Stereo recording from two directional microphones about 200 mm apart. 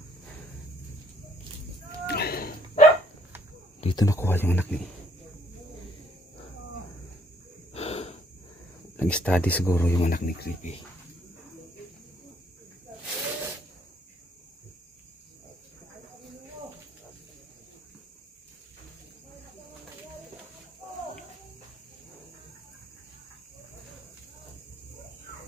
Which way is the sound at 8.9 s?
5° left (ahead or behind).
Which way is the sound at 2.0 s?
50° left (ahead or behind).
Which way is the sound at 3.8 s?
20° left (ahead or behind).